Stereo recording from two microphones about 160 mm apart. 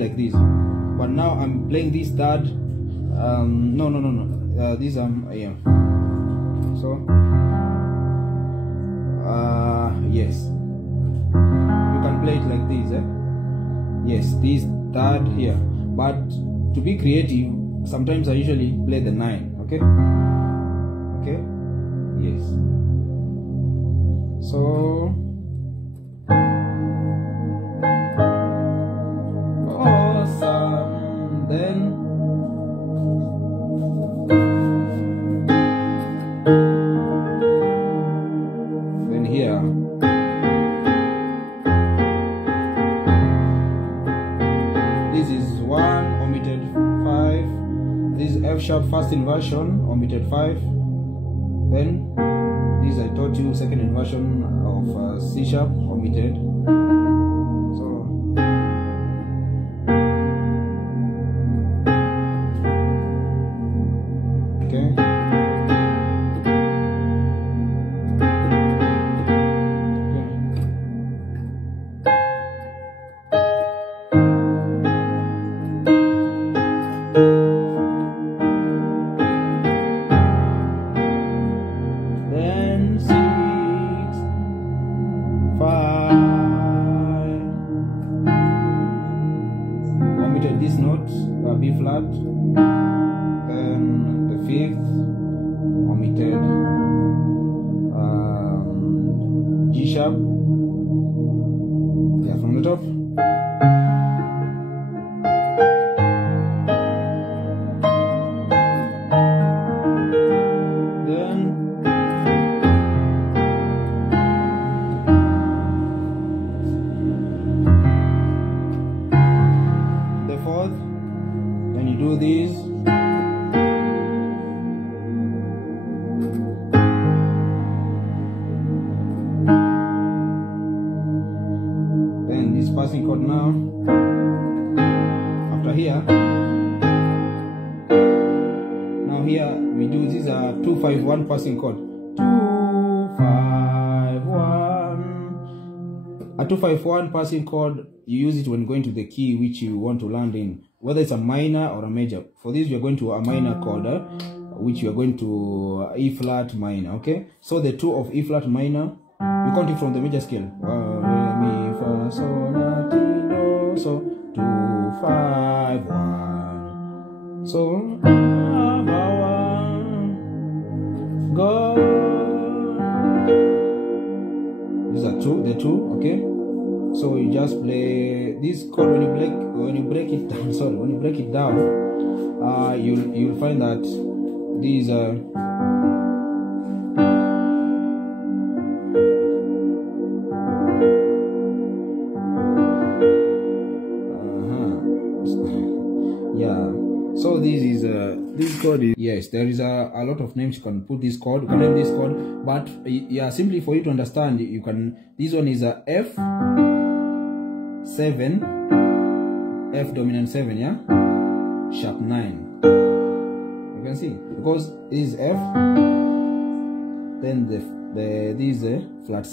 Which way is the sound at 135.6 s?
50° left (ahead or behind).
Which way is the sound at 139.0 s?
60° left (ahead or behind).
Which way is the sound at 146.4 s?
50° left (ahead or behind).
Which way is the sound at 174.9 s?
50° left (ahead or behind).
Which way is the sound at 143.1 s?
50° left (ahead or behind).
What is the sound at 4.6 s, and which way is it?
Speech, 55° left (ahead or behind).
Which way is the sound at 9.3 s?
50° left (ahead or behind).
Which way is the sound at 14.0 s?
55° left (ahead or behind).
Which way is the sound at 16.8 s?
55° left (ahead or behind).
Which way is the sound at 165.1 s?
55° left (ahead or behind).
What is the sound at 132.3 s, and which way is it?
Music, 50° left (ahead or behind).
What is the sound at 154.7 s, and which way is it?
Speech, 50° left (ahead or behind).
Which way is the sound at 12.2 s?
55° left (ahead or behind).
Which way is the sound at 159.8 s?
50° left (ahead or behind).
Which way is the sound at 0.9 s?
60° left (ahead or behind).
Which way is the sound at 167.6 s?
55° left (ahead or behind).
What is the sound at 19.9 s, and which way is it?
Speech, 30° left (ahead or behind).